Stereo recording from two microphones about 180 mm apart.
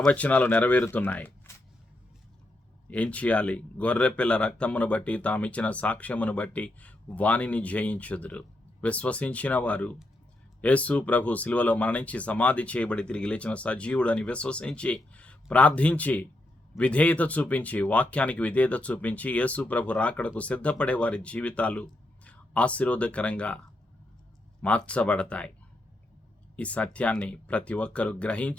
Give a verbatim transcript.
ప్రవచనాలు నెరవేరుతున్నాయి. ఏం చేయాలి? గొర్రెపిల్ల రక్తమును బట్టి తామిచ్చిన సాక్ష్యమును బట్టి వానిని జయించుదురు. విశ్వసించిన వారు యేసు ప్రభు శిలువలో మరణించి సమాధి చేయబడి తిరిగి లేచిన సజీవుడని విశ్వసించి ప్రార్థించి విధేయత చూపించి వాక్యానికి విధేయత చూపించి యేసు ప్రభు రాకడకు సిద్ధపడే వారి జీవితాలు ఆశీర్వాదకరంగా మార్చబడతాయి. ఈ సత్యాన్ని ప్రతి ఒక్కరూ గ్రహించి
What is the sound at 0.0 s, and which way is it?
Speech, 10° left (ahead or behind).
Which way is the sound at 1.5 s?
15° left (ahead or behind).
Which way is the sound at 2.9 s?
5° left (ahead or behind).